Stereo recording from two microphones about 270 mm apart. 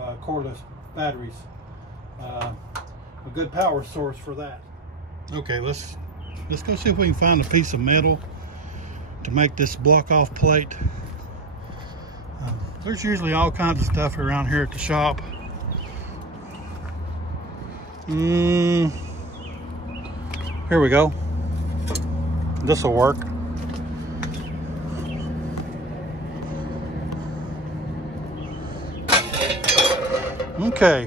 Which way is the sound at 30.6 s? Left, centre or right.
Centre.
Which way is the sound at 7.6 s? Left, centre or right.
Right.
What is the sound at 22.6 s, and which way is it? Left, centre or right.
Speech, centre.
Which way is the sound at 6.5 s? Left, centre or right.
Right.